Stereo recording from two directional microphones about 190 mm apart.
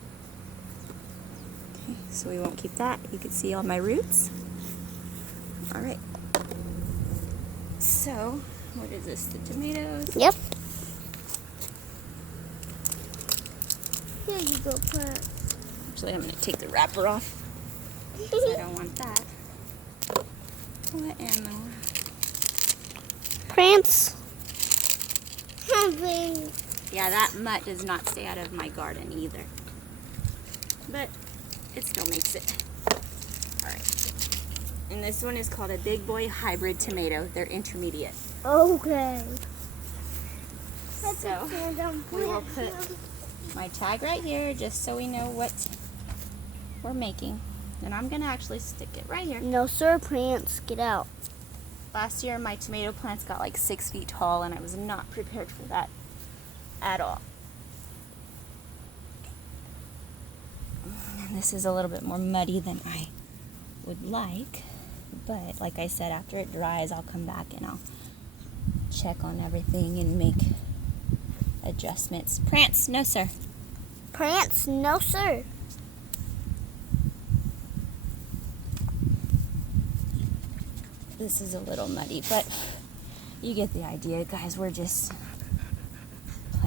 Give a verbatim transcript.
Okay, so we won't keep that. You can see all my roots. All right. So, what is this? The tomatoes? Yep. Here you go, Put. Actually, I'm going to take the wrapper off. I don't want that. What in the... Plants. Yeah, that mutt does not stay out of my garden either. But it still makes it. Alright. And this one is called a Big Boy Hybrid Tomato. They're intermediate. Okay. So, we will put my tag right here just so we know what we're making. And I'm going to actually stick it right here. No, sir, plants, get out. Last year, my tomato plants got like six feet tall, and I was not prepared for that at all. And this is a little bit more muddy than I would like. But like I said, after it dries, I'll come back and I'll check on everything and make adjustments. Plants, no, sir. Plants, no, sir. This is a little muddy, but you get the idea, guys. We're just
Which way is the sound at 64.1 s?
35° left (ahead or behind).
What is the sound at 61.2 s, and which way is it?
Speech, 15° left (ahead or behind).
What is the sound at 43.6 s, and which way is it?
Speech, 30° left (ahead or behind).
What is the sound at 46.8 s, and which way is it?
Speech, 25° left (ahead or behind).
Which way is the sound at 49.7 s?
5° right (ahead or behind).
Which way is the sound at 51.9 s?
20° left (ahead or behind).